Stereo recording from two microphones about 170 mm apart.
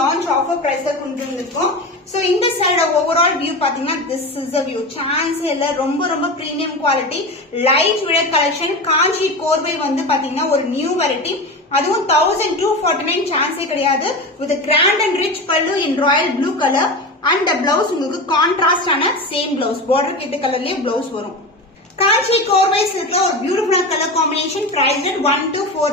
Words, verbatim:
launch offer price la kundirundirukom. So இந்த side overall view பாத்தீங்கன்னா this is the view. Chance இல்ல, ரொம்ப ரொம்ப premium quality light weight collection. காஞ்சி கோர்வை வந்து பாத்தீங்கன்னா ஒரு new variety, அதுவும் one thousand two hundred forty-nine சான்ஸே கிடையாது. with a grand and rich pallu in royal blue color and the blouse உங்களுக்கு contrast ஆன same blouse, border கேட்ட கலர்லயே blouse வரும். காஞ்சி கோர்வை silk ஒரு beautiful color combination, priced at one two four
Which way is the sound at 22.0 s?
35° left (ahead or behind).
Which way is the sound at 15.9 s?
30° left (ahead or behind).